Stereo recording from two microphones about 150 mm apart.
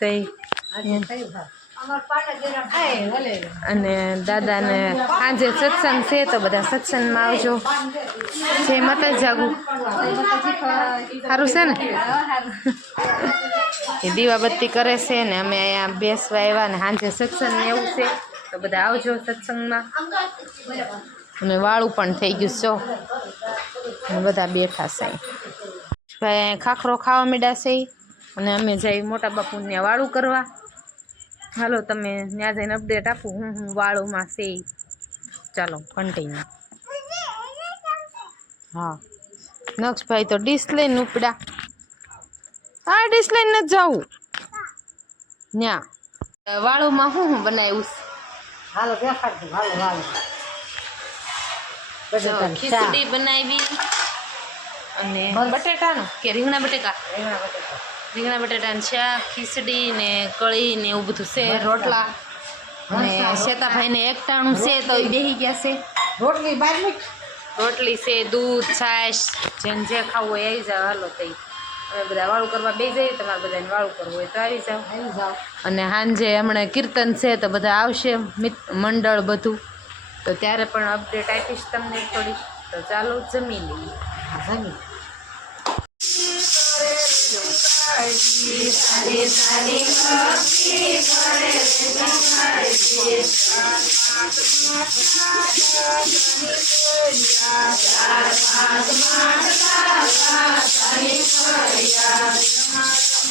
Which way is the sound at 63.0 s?
20° right (ahead or behind).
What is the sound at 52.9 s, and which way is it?
Speech, 35° right (ahead or behind).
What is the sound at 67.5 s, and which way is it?
A man's voice, 10° right (ahead or behind).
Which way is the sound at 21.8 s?
Centre (ahead or behind).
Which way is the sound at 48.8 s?
10° left (ahead or behind).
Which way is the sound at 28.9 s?
5° right (ahead or behind).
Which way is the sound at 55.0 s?
20° right (ahead or behind).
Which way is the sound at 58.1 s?
10° right (ahead or behind).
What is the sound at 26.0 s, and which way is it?
Speech, 10° right (ahead or behind).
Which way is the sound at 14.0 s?
5° right (ahead or behind).